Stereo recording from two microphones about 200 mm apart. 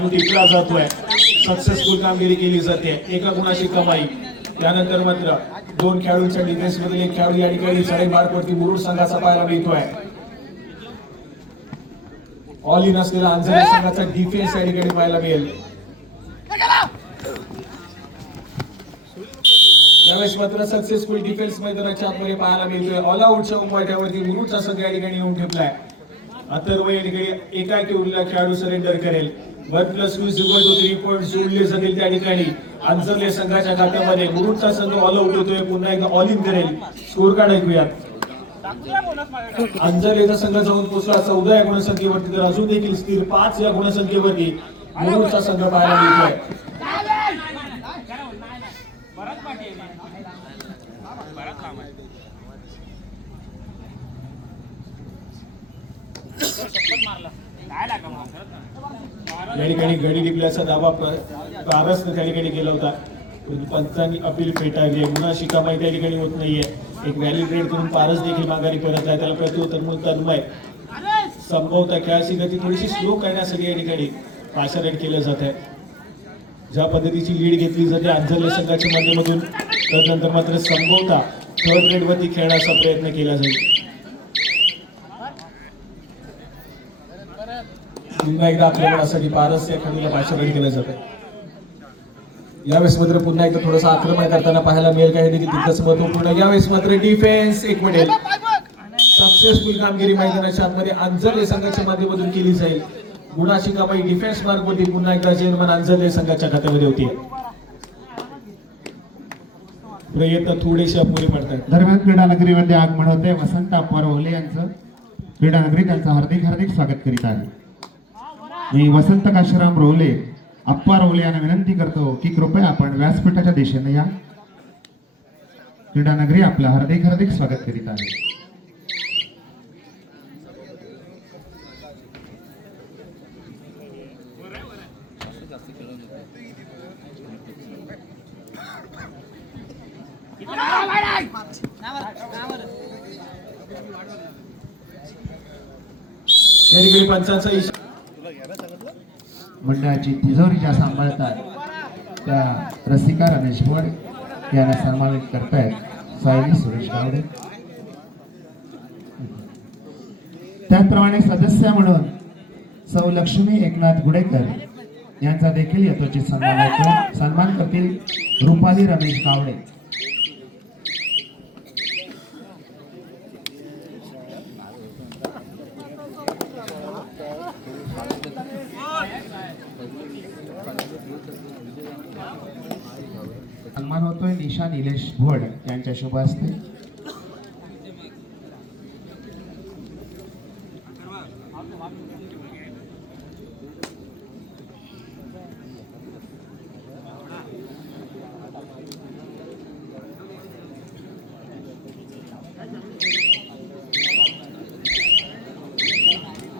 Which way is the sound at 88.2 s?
15° right (ahead or behind).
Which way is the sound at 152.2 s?
50° right (ahead or behind).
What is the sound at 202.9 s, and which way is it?
Alarm, 15° left (ahead or behind).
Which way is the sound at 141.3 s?
15° left (ahead or behind).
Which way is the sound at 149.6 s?
50° right (ahead or behind).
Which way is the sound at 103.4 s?
55° right (ahead or behind).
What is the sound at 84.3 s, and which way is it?
Alarm, 5° left (ahead or behind).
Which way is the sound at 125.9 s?
45° right (ahead or behind).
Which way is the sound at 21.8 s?
55° right (ahead or behind).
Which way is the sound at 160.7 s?
50° right (ahead or behind).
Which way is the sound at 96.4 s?
55° right (ahead or behind).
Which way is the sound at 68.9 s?
40° right (ahead or behind).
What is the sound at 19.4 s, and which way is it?
Fire alarm, 65° left (ahead or behind).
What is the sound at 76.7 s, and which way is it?
A man's voice, 40° right (ahead or behind).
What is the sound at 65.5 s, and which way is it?
A man's voice, 40° right (ahead or behind).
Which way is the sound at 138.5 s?
65° left (ahead or behind).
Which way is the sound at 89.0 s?
50° right (ahead or behind).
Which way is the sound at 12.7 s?
50° right (ahead or behind).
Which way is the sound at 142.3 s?
15° right (ahead or behind).